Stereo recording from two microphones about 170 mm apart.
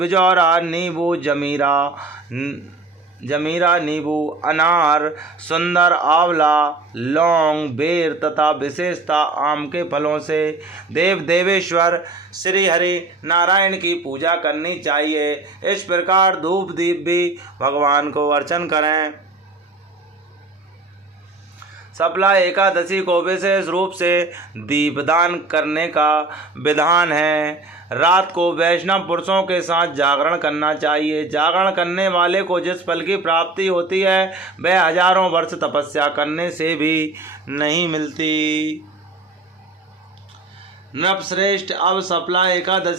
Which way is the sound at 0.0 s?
10° right (ahead or behind).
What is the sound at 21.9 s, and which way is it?
Speech, 10° right (ahead or behind).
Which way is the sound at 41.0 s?
30° right (ahead or behind).